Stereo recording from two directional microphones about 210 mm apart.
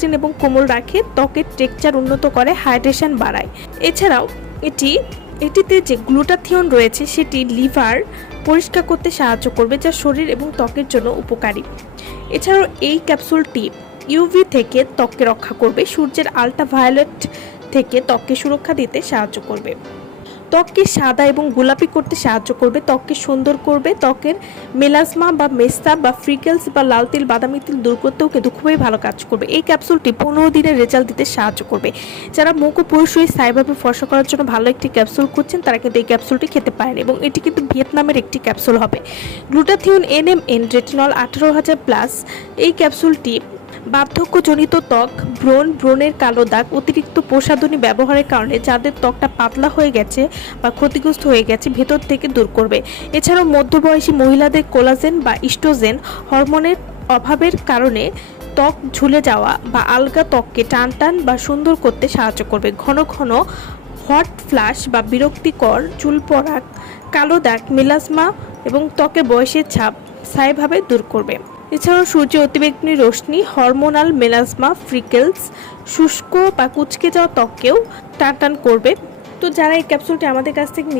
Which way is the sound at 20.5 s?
45° left (ahead or behind).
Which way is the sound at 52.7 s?
45° left (ahead or behind).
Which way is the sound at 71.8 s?
45° left (ahead or behind).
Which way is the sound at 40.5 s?
45° left (ahead or behind).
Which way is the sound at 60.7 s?
45° left (ahead or behind).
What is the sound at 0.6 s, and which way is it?
Speech, 45° left (ahead or behind).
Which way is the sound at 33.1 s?
50° left (ahead or behind).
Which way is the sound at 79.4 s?
35° left (ahead or behind).